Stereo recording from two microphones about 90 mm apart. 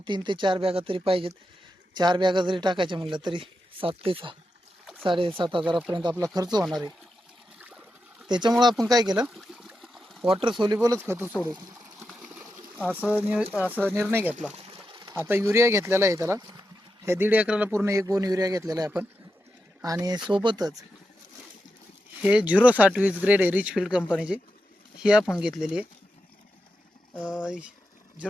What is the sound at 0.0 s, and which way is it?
Speech, 65° right (ahead or behind).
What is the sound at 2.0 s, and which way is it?
Speech, 55° right (ahead or behind).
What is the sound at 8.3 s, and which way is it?
Speech, 55° right (ahead or behind).